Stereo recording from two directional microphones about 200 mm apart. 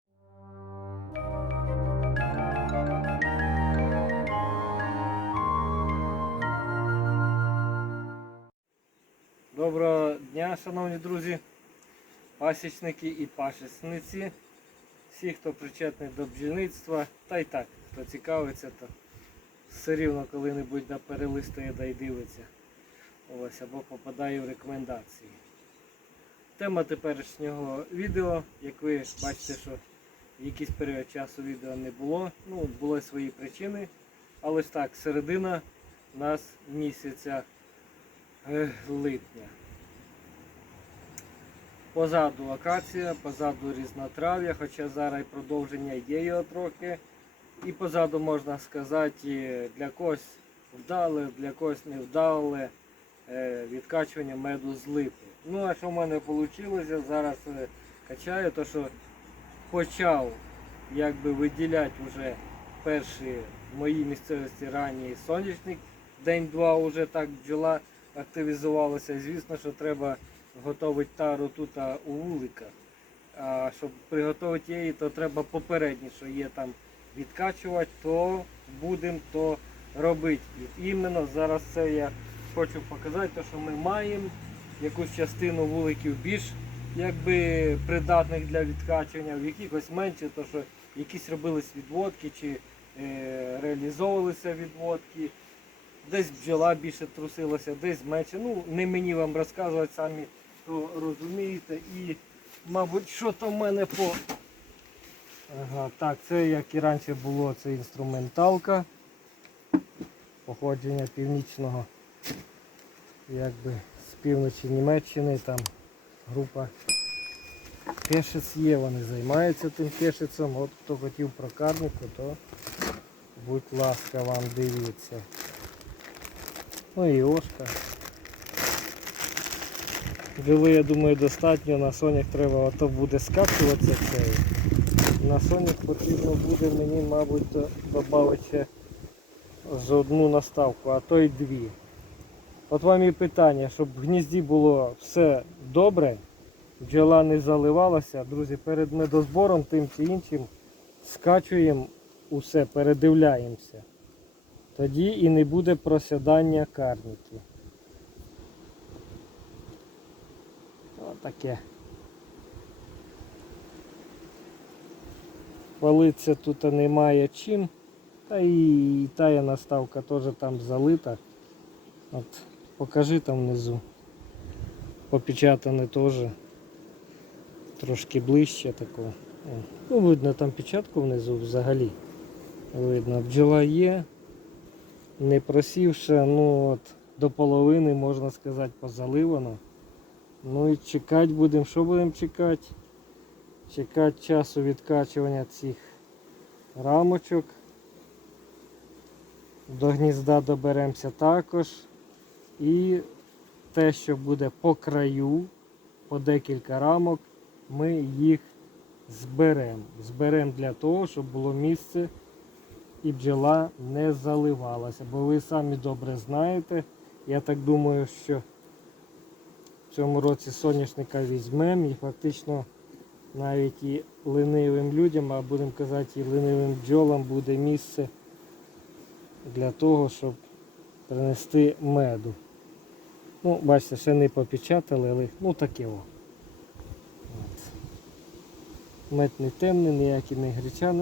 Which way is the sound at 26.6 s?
5° right (ahead or behind).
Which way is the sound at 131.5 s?
35° left (ahead or behind).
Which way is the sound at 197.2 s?
10° left (ahead or behind).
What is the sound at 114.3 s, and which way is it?
Speech, 25° left (ahead or behind).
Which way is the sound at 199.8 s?
15° left (ahead or behind).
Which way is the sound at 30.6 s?
5° right (ahead or behind).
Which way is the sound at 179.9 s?
25° left (ahead or behind).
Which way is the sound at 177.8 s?
35° left (ahead or behind).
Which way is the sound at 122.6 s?
15° left (ahead or behind).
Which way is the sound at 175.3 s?
40° left (ahead or behind).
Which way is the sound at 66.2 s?
Centre (ahead or behind).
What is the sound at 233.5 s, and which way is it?
Speech, 40° left (ahead or behind).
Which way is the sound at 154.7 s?
30° left (ahead or behind).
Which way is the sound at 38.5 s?
Centre (ahead or behind).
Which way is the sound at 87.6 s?
Centre (ahead or behind).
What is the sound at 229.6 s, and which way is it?
Speech, 35° left (ahead or behind).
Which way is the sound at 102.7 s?
Centre (ahead or behind).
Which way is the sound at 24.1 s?
5° right (ahead or behind).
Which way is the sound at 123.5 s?
35° left (ahead or behind).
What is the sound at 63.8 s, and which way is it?
Speech, 5° right (ahead or behind).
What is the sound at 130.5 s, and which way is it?
Speech, 35° left (ahead or behind).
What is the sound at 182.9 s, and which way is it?
Speech, 30° left (ahead or behind).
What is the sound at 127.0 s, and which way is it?
Speech, 25° left (ahead or behind).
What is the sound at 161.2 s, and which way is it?
Speech, 20° left (ahead or behind).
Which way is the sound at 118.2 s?
30° left (ahead or behind).